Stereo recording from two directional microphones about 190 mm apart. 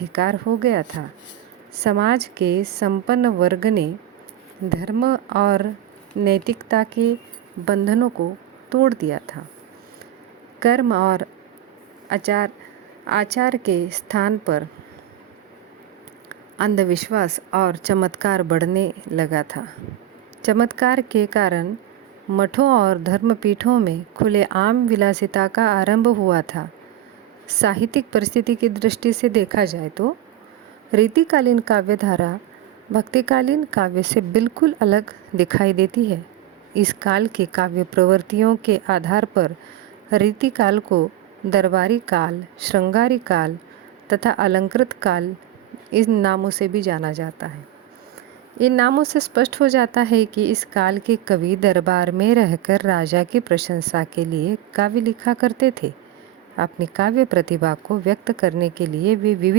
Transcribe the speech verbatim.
बेकार हो गया था। समाज के संपन्न वर्ग ने धर्म और नैतिकता के बंधनों को तोड़ दिया था। कर्म और आचार आचार के स्थान पर अंधविश्वास और चमत्कार बढ़ने लगा था। चमत्कार के कारण मठों और धर्मपीठों में खुलेआम विलासिता का आरंभ हुआ था। साहित्यिक परिस्थिति की दृष्टि से देखा जाए तो रीतिकालीन काव्यधारा भक्तिकालीन काव्य से बिल्कुल अलग दिखाई देती है। इस काल के काव्य प्रवृत्तियों के आधार पर रीतिकाल को दरबारी काल, श्रृंगारी काल तथा अलंकृत काल इन नामों से भी जाना जाता है। इन नामों से स्पष्ट हो जाता है कि इस काल के कवि दरबार में रहकर राजा की प्रशंसा के लिए काव्य लिखा करते थे। अपनी काव्य प्रतिभा को व्यक्त करने के लिए वे विविध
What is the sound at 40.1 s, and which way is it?
Speech, 60° right (ahead or behind).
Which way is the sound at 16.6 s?
60° right (ahead or behind).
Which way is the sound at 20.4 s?
60° right (ahead or behind).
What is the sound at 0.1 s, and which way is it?
A woman's voice, 60° right (ahead or behind).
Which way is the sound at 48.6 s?
60° right (ahead or behind).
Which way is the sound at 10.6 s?
60° right (ahead or behind).